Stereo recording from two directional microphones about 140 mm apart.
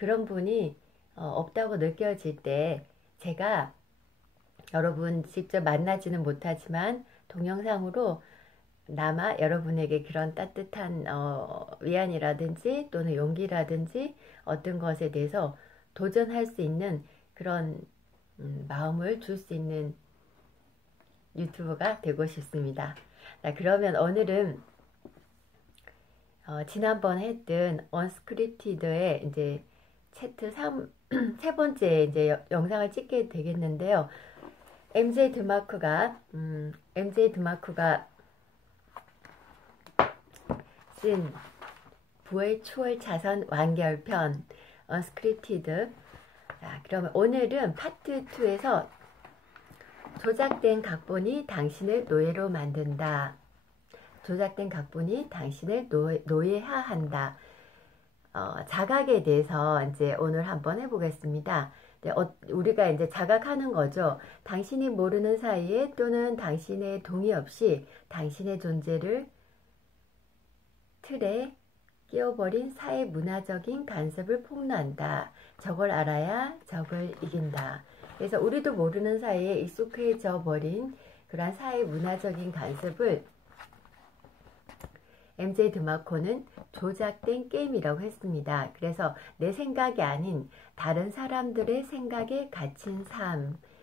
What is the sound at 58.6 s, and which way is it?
Speech, 45° right (ahead or behind).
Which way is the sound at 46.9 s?
5° right (ahead or behind).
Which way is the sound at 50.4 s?
5° right (ahead or behind).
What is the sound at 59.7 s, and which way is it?
A woman's voice, 40° right (ahead or behind).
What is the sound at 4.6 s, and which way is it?
Speech, 5° right (ahead or behind).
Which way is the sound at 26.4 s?
Centre (ahead or behind).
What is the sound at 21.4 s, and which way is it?
Speech, 5° right (ahead or behind).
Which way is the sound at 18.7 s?
5° right (ahead or behind).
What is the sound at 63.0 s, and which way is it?
A woman's voice, 10° right (ahead or behind).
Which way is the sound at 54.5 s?
35° right (ahead or behind).